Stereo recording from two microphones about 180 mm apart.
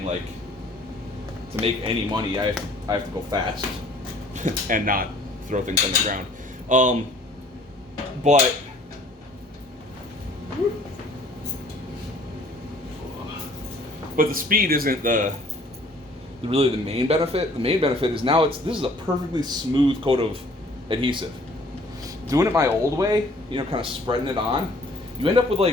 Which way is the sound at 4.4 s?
45° right (ahead or behind).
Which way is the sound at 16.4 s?
30° right (ahead or behind).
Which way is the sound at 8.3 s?
40° right (ahead or behind).